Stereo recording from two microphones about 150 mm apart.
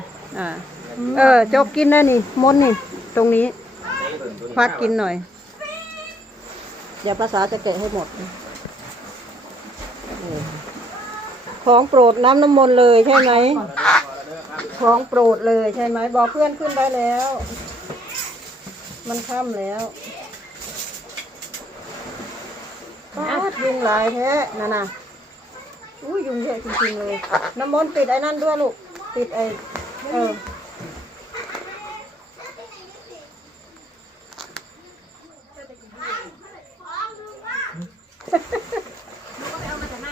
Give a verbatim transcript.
อ่าเออจกกินได้นี่มนนี่ตรงนี้ควักกินหน่อยเดี๋ยวภาษาจะแกะให้หมดของโปรดน้ำน้ำมนต์เลยใช่ไหมของโปรดเลยใช่ไหมบอกเพื่อนขึ้นได้แล้วมันค่ำแล้วป้ายุงหลายแท้น่ะนะอุ้ยยุงเยอะจริงๆเลยน้ำมนต์ปิดไอ้นั่นด้วยลูกปิดไอ้เออ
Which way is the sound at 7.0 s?
30° right (ahead or behind).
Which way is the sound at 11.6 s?
35° right (ahead or behind).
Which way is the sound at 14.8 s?
15° right (ahead or behind).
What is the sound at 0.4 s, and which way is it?
Speech, 10° right (ahead or behind).